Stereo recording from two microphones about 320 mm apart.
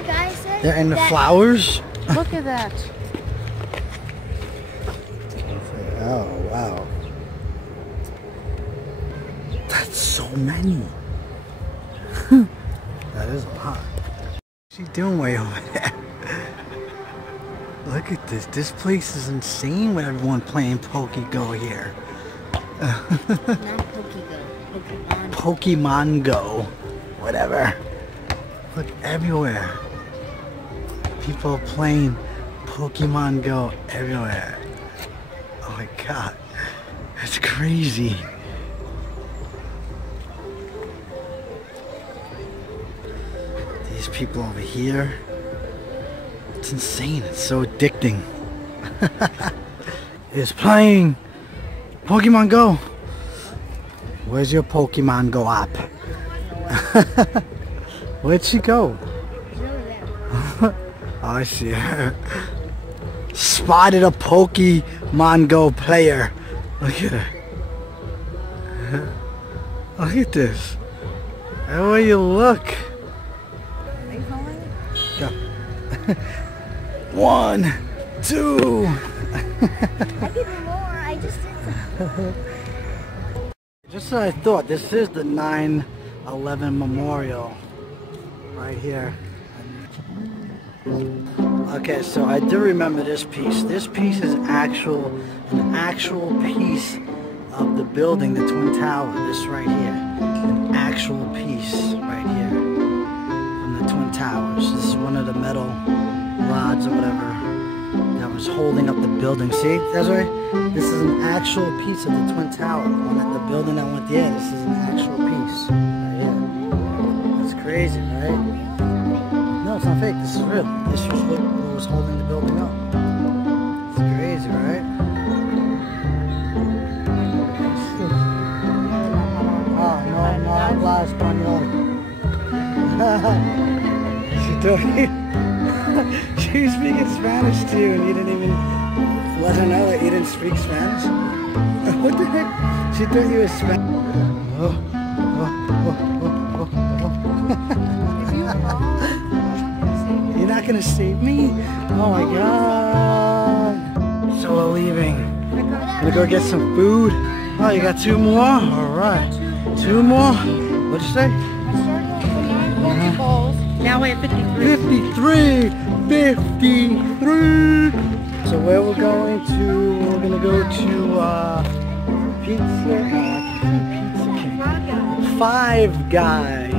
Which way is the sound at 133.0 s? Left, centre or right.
Right.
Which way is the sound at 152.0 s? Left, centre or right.
Centre.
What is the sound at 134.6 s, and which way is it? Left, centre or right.
Speech, right.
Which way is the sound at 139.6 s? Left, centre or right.
Right.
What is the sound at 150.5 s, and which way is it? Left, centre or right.
Speech, right.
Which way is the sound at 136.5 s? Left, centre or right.
Right.